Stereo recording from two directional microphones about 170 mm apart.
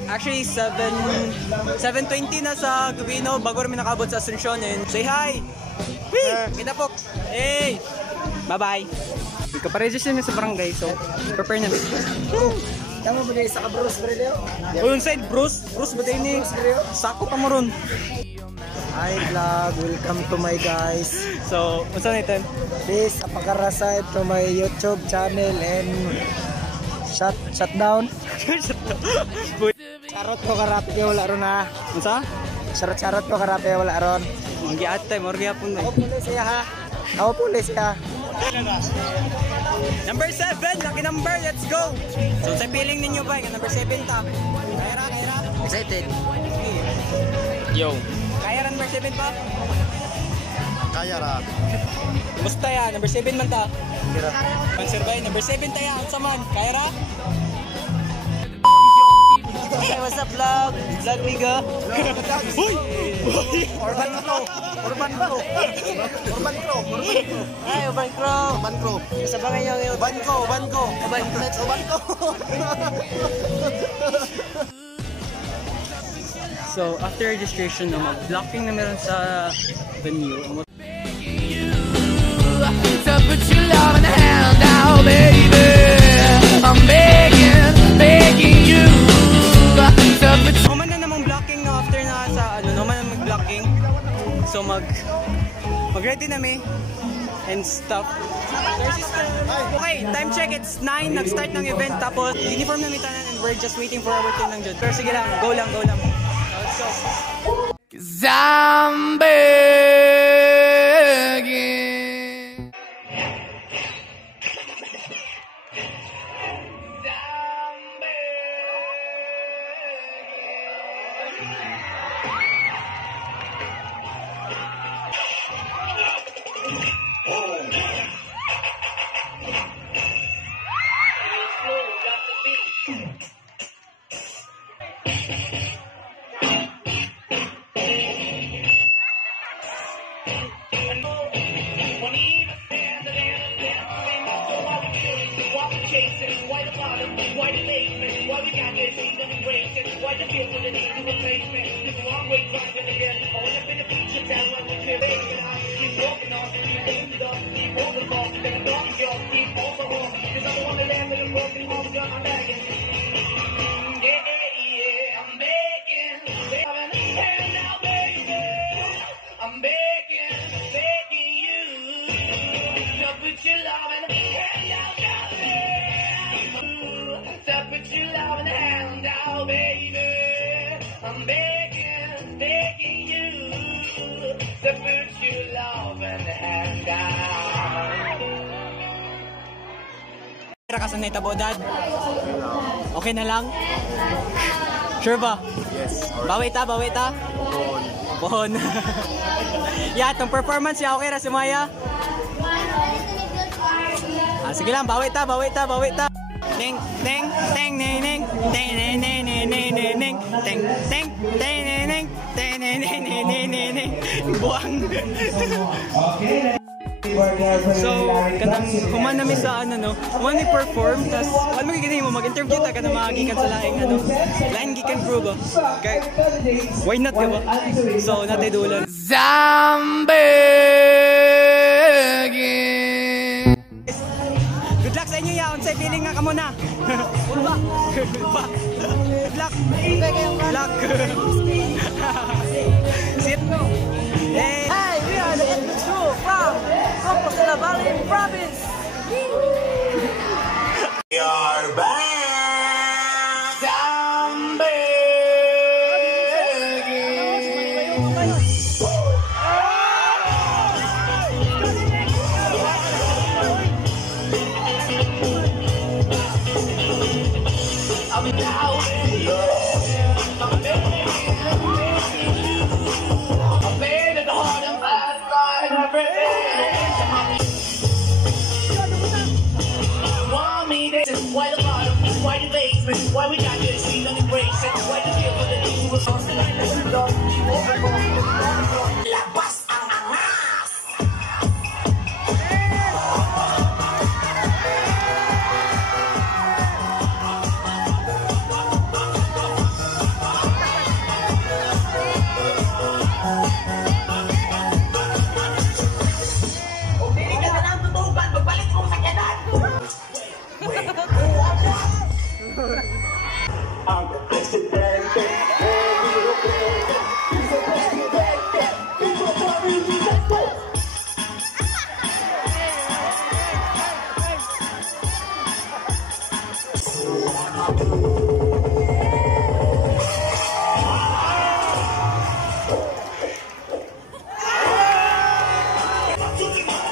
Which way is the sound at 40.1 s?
25° left (ahead or behind).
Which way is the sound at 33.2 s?
15° right (ahead or behind).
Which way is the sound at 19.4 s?
25° right (ahead or behind).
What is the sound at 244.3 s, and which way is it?
Music, 5° right (ahead or behind).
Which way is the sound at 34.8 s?
5° right (ahead or behind).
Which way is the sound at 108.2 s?
Centre (ahead or behind).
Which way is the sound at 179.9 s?
30° right (ahead or behind).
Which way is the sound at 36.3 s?
25° right (ahead or behind).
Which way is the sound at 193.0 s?
Centre (ahead or behind).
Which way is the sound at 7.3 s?
Centre (ahead or behind).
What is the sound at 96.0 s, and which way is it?
Speech, 20° left (ahead or behind).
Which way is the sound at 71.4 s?
10° right (ahead or behind).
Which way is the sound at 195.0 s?
Centre (ahead or behind).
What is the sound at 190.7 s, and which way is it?
Speech, centre (ahead or behind).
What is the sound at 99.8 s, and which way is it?
Speech, 10° left (ahead or behind).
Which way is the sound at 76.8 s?
5° right (ahead or behind).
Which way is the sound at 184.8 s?
10° left (ahead or behind).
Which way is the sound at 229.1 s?
Centre (ahead or behind).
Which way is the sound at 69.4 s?
10° left (ahead or behind).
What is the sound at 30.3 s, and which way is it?
Speech, 40° right (ahead or behind).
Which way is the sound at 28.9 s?
5° right (ahead or behind).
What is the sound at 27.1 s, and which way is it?
Speech, 25° right (ahead or behind).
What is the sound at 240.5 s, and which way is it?
Music, centre (ahead or behind).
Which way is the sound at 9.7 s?
5° right (ahead or behind).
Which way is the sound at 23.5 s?
25° right (ahead or behind).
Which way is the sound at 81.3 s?
Centre (ahead or behind).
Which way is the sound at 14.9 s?
Centre (ahead or behind).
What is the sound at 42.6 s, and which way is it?
Speech, 10° right (ahead or behind).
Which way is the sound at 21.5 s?
Centre (ahead or behind).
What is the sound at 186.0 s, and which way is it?
Music, 30° right (ahead or behind).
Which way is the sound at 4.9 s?
10° left (ahead or behind).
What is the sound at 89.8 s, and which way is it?
Music, centre (ahead or behind).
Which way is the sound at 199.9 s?
Centre (ahead or behind).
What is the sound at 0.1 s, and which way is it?
Speech, centre (ahead or behind).